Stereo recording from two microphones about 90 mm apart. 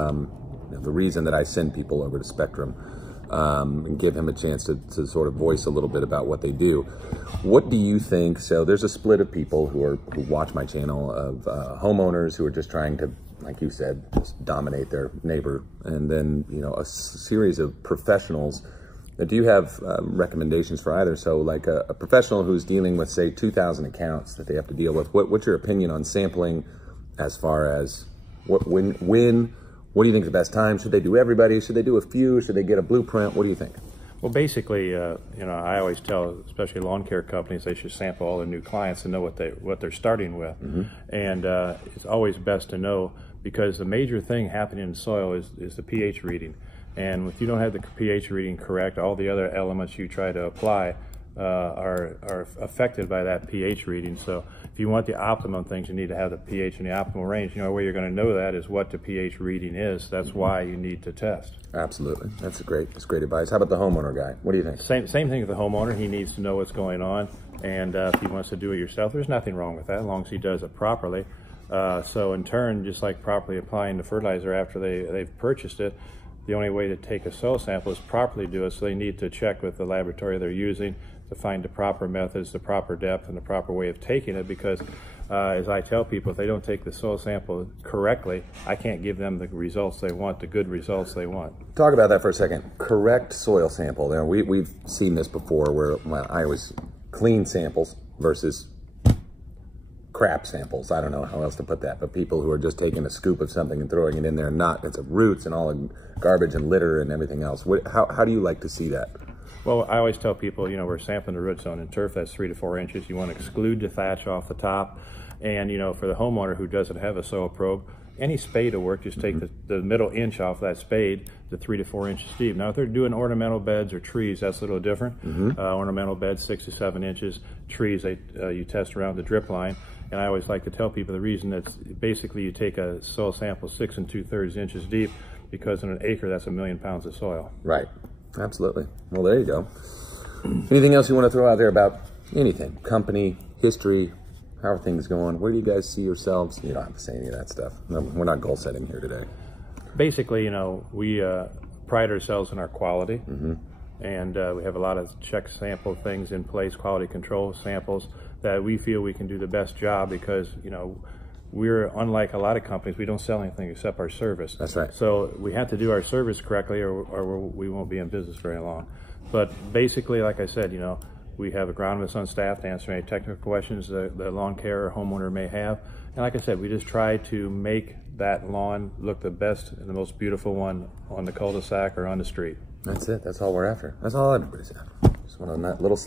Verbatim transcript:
Um, the reason that I send people over to Spectrum um, and give him a chance to, to sort of voice a little bit about what they do. What do you think? So there's a split of people who are who watch my channel of uh, homeowners who are just trying to, like you said, just dominate their neighbor, and then you know a series of professionals. Do you have um, recommendations for either? So like a, a professional who's dealing with, say, two thousand accounts that they have to deal with, what, what's your opinion on sampling as far as what, when, when, what do you think is the best time? Should they do everybody? Should they do a few? Should they get a blueprint? What do you think? Well, basically, uh, you know, I always tell, especially lawn care companies, they should sample all their new clients and know what, they, what they're starting with. Mm-hmm. And uh, it's always best to know, because the major thing happening in soil is, is the pH reading. And if you don't have the pH reading correct, all the other elements you try to apply uh, are, are affected by that pH reading. So if you want the optimum things, you need to have the pH in the optimal range. You know, where you're going to know that is what the pH reading is. That's mm-hmm. why you need to test. Absolutely. That's a great, that's great advice. How about the homeowner guy? What do you think? Same, same thing with the homeowner. He needs to know what's going on. And uh, if he wants to do it yourself, there's nothing wrong with that, as long as he does it properly. Uh, so in turn, just like properly applying the fertilizer after they, they've purchased it, the only way to take a soil sample is properly do it. So they need to check with the laboratory they're using to find the proper methods, the proper depth, and the proper way of taking it. Because uh, as I tell people, if they don't take the soil sample correctly, I can't give them the results they want, the good results they want. Talk about that for a second. Correct soil sample. Now, we, we've seen this before where well, I always clean samples versus crap samples. I don't know how else to put that, but people who are just taking a scoop of something and throwing it in there, not, it's roots and all the garbage and litter and everything else. What, how, how do you like to see that? Well, I always tell people, you know, we're sampling the root zone in turf that's three to four inches. You want to exclude the thatch off the top. And, you know, for the homeowner who doesn't have a soil probe, any spade will work. Just take mm-hmm. the, the middle inch off that spade, the three to four inches deep. Now, if they're doing ornamental beds or trees, that's a little different. Mm-hmm. uh, ornamental beds, six to seven inches. Trees, they, uh, you test around the drip line. And I always like to tell people the reason that's basically you take a soil sample six and two thirds inches deep, because in an acre, that's a million pounds of soil. Right. Absolutely. Well, there you go. Anything else you want to throw out there about anything? Company, history, how are things going? Where do you guys see yourselves? You don't have to say any of that stuff. No, we're not goal setting here today. Basically, you know, we uh, pride ourselves in our quality. Mm-hmm. And uh, we have a lot of check sample things in place, quality control samples, that we feel we can do the best job, because, you know, we're unlike a lot of companies. We don't sell anything except our service. That's right. So we have to do our service correctly, or, or we won't be in business very long. But basically, like I said, you know, we have agronomists on staff to answer any technical questions that the lawn care or homeowner may have. And like I said, we just try to make that lawn look the best and the most beautiful one on the cul-de-sac or on the street. That's it. That's all we're after. That's all everybody's after. Just want a little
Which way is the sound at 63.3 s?
50° right (ahead or behind).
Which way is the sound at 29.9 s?
45° right (ahead or behind).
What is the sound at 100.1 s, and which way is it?
Speech, 40° right (ahead or behind).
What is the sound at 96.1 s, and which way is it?
Speech, 45° right (ahead or behind).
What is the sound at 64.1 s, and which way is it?
Speech, 25° right (ahead or behind).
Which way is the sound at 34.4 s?
20° left (ahead or behind).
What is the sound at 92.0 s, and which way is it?
Speech, 45° right (ahead or behind).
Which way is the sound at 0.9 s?
40° right (ahead or behind).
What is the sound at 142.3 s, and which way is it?
Speech, 50° right (ahead or behind).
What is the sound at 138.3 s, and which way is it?
Speech, 45° right (ahead or behind).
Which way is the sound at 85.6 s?
20° left (ahead or behind).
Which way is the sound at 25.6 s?
45° right (ahead or behind).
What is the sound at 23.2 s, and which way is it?
Speech, 35° right (ahead or behind).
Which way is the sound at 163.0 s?
10° left (ahead or behind).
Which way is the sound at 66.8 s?
30° left (ahead or behind).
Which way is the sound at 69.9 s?
10° left (ahead or behind).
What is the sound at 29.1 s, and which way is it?
Speech, 35° right (ahead or behind).